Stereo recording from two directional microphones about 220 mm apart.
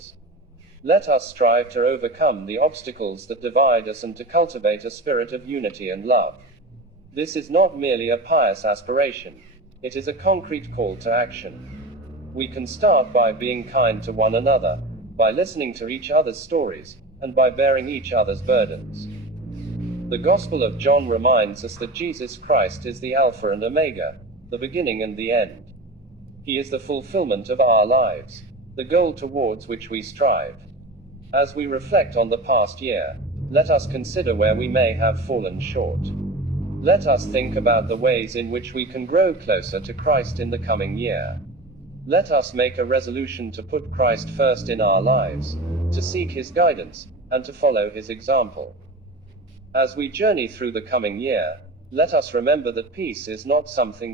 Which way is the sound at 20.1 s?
45° right (ahead or behind).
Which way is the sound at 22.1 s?
10° right (ahead or behind).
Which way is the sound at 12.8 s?
45° right (ahead or behind).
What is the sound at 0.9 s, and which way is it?
Speech, 45° right (ahead or behind).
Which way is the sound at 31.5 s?
45° right (ahead or behind).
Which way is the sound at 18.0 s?
45° right (ahead or behind).